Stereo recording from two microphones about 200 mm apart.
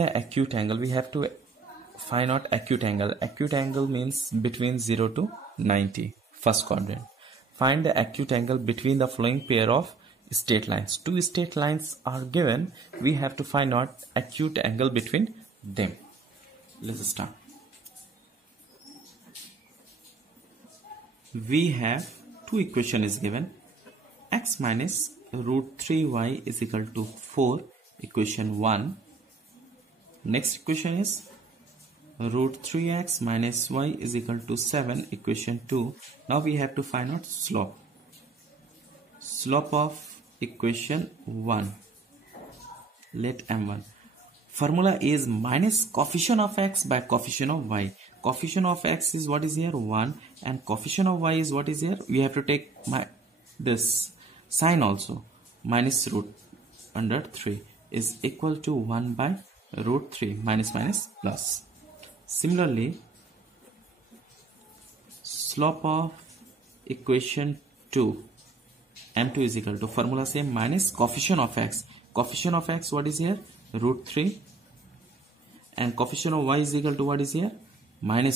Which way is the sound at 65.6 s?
30° right (ahead or behind).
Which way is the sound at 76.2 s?
30° right (ahead or behind).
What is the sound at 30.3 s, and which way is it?
Speech, 30° right (ahead or behind).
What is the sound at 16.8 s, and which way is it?
Speech, 30° right (ahead or behind).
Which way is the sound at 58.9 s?
30° right (ahead or behind).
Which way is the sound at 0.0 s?
30° right (ahead or behind).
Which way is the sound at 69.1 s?
35° right (ahead or behind).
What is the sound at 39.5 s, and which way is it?
Speech, 35° right (ahead or behind).